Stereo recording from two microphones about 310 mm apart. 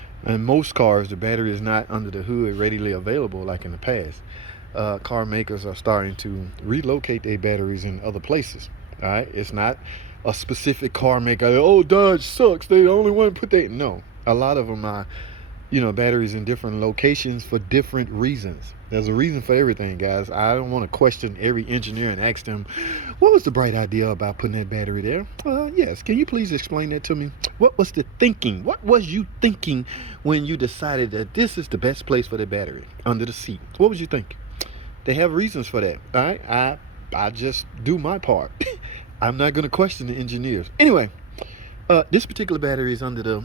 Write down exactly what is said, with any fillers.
In most cars, the battery is not under the hood readily available like in the past. Uh, car makers are starting to relocate their batteries in other places. All right, it's not a specific car maker. Oh, Dodge sucks. They the only one put that. No, a lot of them are, you know, batteries in different locations for different reasons. There's a reason for everything, guys. I don't want to question every engineer and ask them, what was the bright idea about putting that battery there? Uh, yes, can you please explain that to me? What was the thinking? What was you thinking when you decided that this is the best place for the battery, under the seat? What was you thinking? They have reasons for that. All right, I I just do my part. I'm not going to question the engineers. Anyway, uh, this particular battery is under the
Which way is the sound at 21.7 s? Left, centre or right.
Centre.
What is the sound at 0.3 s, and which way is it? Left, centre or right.
Speech, right.